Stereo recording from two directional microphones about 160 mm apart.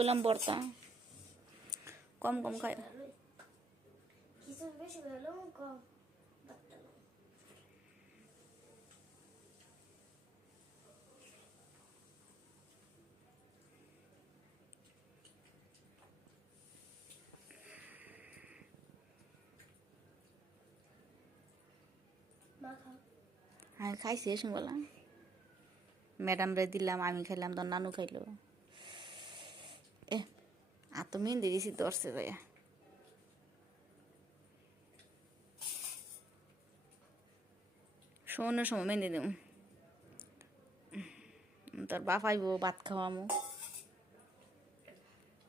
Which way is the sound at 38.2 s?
10° right (ahead or behind).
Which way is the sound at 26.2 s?
20° right (ahead or behind).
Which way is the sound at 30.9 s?
25° right (ahead or behind).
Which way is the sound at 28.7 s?
30° right (ahead or behind).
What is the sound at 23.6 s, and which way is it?
Speech, 20° right (ahead or behind).